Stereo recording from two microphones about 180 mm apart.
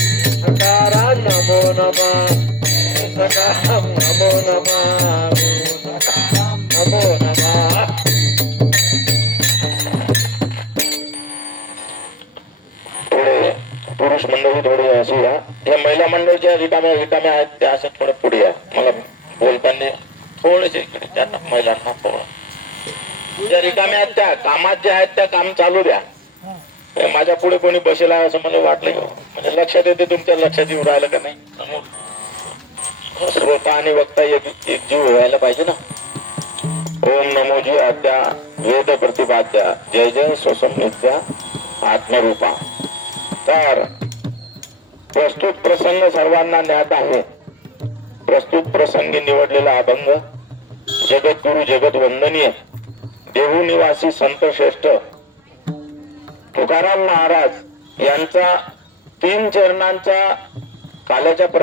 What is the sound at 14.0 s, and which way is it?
Radio, 50° left (ahead or behind).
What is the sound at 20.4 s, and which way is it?
Vehicle, 50° left (ahead or behind).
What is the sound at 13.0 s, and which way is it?
Fart, 50° left (ahead or behind).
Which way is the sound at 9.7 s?
50° left (ahead or behind).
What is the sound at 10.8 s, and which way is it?
Music, 20° right (ahead or behind).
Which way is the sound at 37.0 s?
45° left (ahead or behind).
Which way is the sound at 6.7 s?
55° left (ahead or behind).